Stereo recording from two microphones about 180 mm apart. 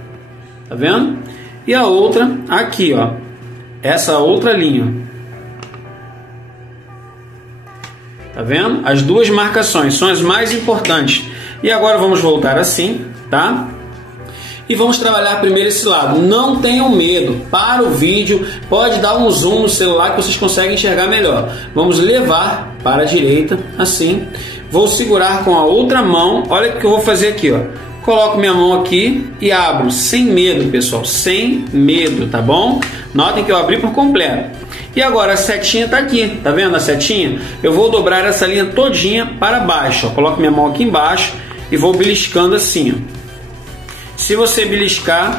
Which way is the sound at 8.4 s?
Centre (ahead or behind).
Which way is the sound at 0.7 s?
10° right (ahead or behind).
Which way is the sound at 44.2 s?
10° right (ahead or behind).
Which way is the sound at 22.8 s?
25° right (ahead or behind).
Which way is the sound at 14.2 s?
25° right (ahead or behind).